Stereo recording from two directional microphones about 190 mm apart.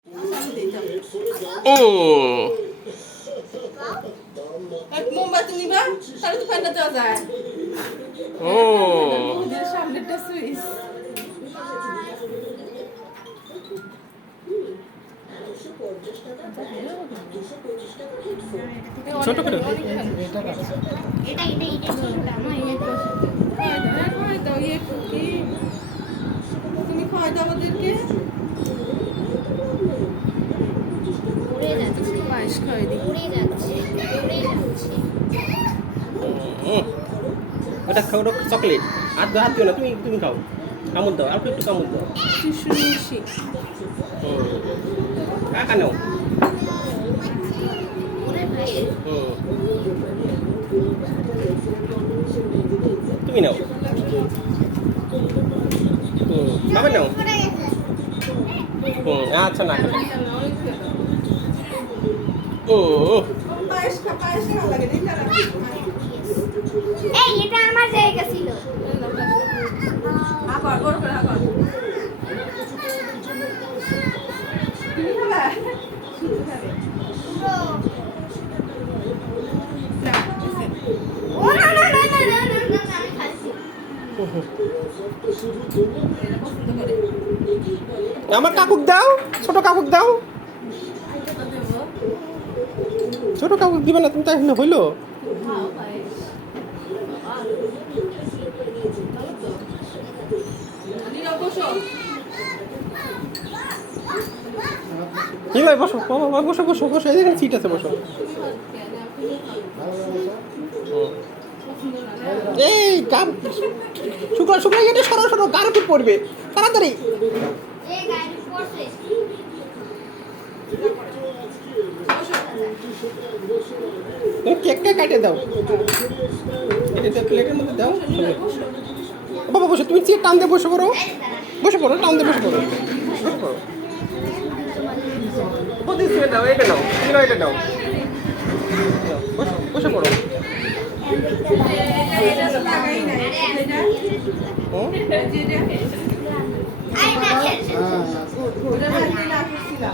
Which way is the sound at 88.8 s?
10° right (ahead or behind).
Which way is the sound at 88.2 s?
25° right (ahead or behind).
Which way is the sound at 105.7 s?
5° left (ahead or behind).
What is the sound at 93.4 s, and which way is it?
A woman's voice, 20° right (ahead or behind).